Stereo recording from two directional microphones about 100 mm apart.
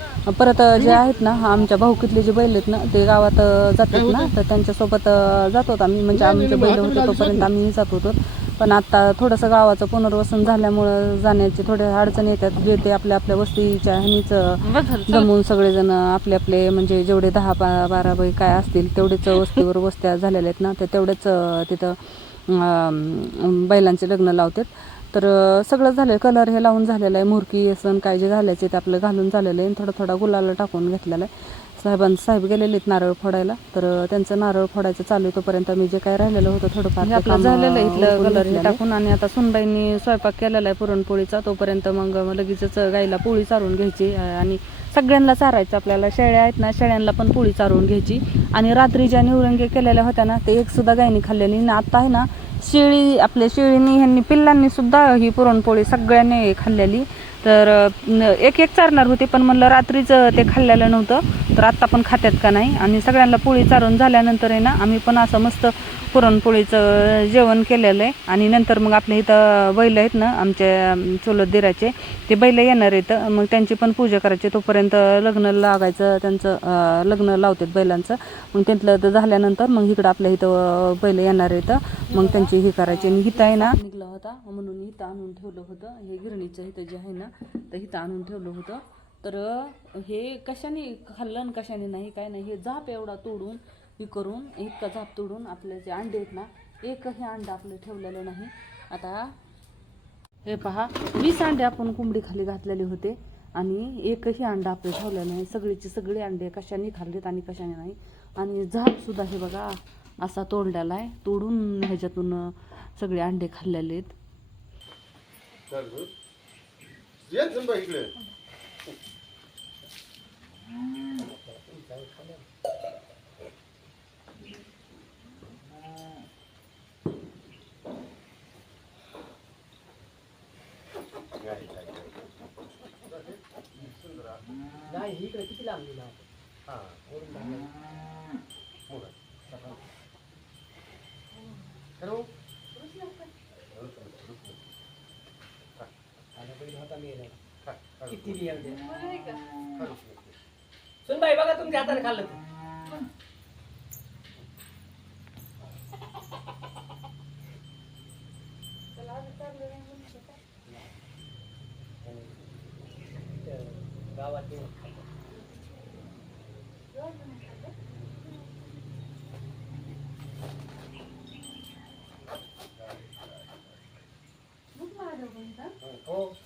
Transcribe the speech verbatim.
परत जे आहेत ना आमच्या भाऊकीतले जे बैल आहेत ना ते गावात जातात ना, तर त्यांच्यासोबत जातो आम्ही, म्हणजे आमचे बैल होते तोपर्यंत आम्ही जात होतो. पण आता थोडंसं गावाचं पुनर्वसन झाल्यामुळं जाण्याची थोड्या अडचणी येतात, जे ते आपल्या आपल्या वस्तीच्या ह्यानीच जमून सगळेजण आपले आपले म्हणजे जेवढे दहा बा बारा बाई काय असतील तेवढेच वस्तीवर वस्त्या झालेल्या आहेत ना, ते तेवढेच तिथं बैलांचे लग्न लावतात. तर सगळं झालं, कलर हे लावून झालेलं आहे, मुरकी असं काय जे घालायचे ते आपलं घालून झालेलं आहे, थोडा थोडा गुलाला टाकून घेतलेला आहे. साहेबां साहेब गेलेले आहेत नारळ फोडायला, तर त्यांचं नारळ फोडायचं चालू आहे, तोपर्यंत मी जे काय राहिलेलं होतं थोडंफार आपलं झालेलं आहे इथलं कलर हे टाकून. आणि आता सुनबाईंनी स्वयंपाक केलेला आहे पुरणपोळीचा, तोपर्यंत मग लगेचच गाईला पोळी चारून घ्यायची आणि सगळ्यांना चारायचं. आपल्याला शेळ्या आहेत ना, शेळ्यांना पण पोळी चारून घ्यायची. आणि रात्री ज्या निवरंगे केलेल्या होत्या ना ते एक सुद्धा गायनी खाल्लेली ना, आता आहे ना शेळी आपल्या शेळीनी ह्यांनी पिल्लांनी सुद्धा ही पुरणपोळी सगळ्यांनी खाल्लेली. तर एक एक चारणार होते, पण म्हणलं रात्रीच ते खाल्लेलं नव्हतं, तर आत्ता पण खात्यात का नाही. आणि सगळ्यांना पोळी चारून झाल्यानंतर आहे ना आम्ही पण असं मस्त पुरणपोळीचं जेवण केलेलं आहे. आणि नंतर मग आपल्या इथं बैल आहेत ना आमच्या चुलत दिराचे, ते बैल येणार आहेत, मग त्यांची पण पूजा करायची. तोपर्यंत लग्न लागायचं, त्यांचं लग्न लावतात बैलांचं. मग त्यातलं झाल्यानंतर मग इकडं आपल्या इथं बैल येणार आहेत, मग त्यांची ही करायची. आणि इथं आहे ना निघला होता म्हणून इथं आणून ठेवलं होतं, हे गिरणीचं इथं जे आहे ना तर इथं आणून ठेवलं होतं. तर हे कशाने खाल्लं आणि कशाने नाही काय नाही, हे झाप एवढा तोडून हे करून इतका झाप तोडून आपले जे अंडे आहेत ना एकही अंडा आपलं ठेवलेलं नाही. आता हे पहा, वीस अंडे आपण कोंबडी खाली घातलेले होते आणि एकही अंडा आपलं ठेवलेलं नाही. सगळीचे सगळे अंडे कशाने खाल्लेत आणि कशाने नाही. आणि झाप सुद्धा हे बघा असा तोडलेला आहे, तोडून ह्याच्यातून सगळे अंडे खाल्लेले आहेत. नाही इकडे किती लांब गेला हा किती सुनबाई बघा तुमच्या हाताने खाल्लं गावात हो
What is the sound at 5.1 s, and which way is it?
Speech, 15° left (ahead or behind).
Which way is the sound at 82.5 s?
30° right (ahead or behind).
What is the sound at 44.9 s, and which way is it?
Speech, 25° right (ahead or behind).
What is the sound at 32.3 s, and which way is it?
Speech, 25° left (ahead or behind).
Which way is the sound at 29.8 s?
15° left (ahead or behind).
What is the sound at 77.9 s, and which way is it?
Speech, 10° left (ahead or behind).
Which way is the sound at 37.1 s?
25° right (ahead or behind).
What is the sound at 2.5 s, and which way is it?
Speech, 40° right (ahead or behind).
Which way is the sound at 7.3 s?
15° left (ahead or behind).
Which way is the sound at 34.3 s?
5° left (ahead or behind).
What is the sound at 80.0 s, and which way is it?
Speech, 30° left (ahead or behind).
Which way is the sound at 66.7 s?
25° left (ahead or behind).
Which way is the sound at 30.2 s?
30° left (ahead or behind).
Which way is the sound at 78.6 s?
30° left (ahead or behind).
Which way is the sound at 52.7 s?
45° left (ahead or behind).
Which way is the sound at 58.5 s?
25° left (ahead or behind).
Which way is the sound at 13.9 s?
25° left (ahead or behind).